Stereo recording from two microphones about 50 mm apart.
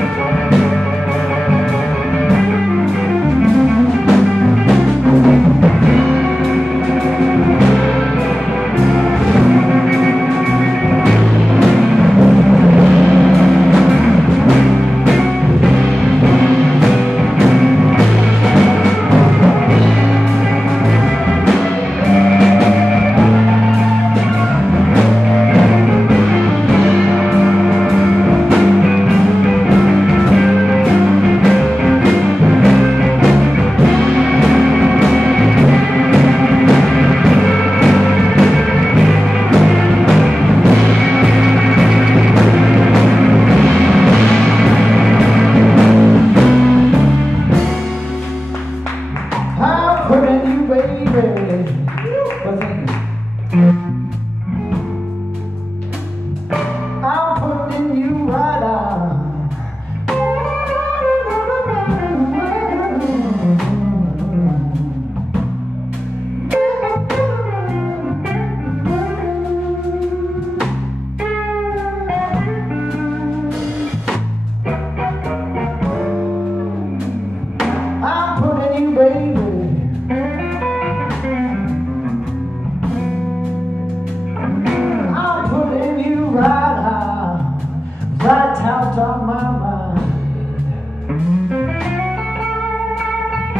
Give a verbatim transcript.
Right out on my mind.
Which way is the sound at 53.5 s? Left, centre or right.
Centre.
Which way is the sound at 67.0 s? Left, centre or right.
Centre.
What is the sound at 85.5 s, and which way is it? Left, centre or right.
Music, centre.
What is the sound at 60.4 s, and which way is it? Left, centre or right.
Music, centre.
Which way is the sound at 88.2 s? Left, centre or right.
Centre.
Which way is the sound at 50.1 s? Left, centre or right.
Centre.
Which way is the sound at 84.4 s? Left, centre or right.
Centre.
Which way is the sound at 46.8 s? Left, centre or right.
Centre.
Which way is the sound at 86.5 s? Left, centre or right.
Centre.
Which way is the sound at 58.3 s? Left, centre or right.
Left.